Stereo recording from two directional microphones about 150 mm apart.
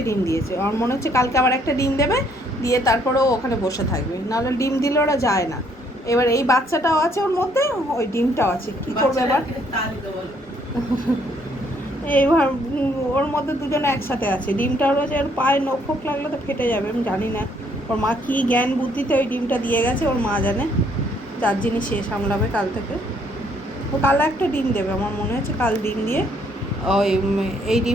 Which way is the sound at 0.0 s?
20° left (ahead or behind).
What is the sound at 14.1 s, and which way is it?
A woman's voice, 10° left (ahead or behind).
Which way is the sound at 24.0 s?
15° left (ahead or behind).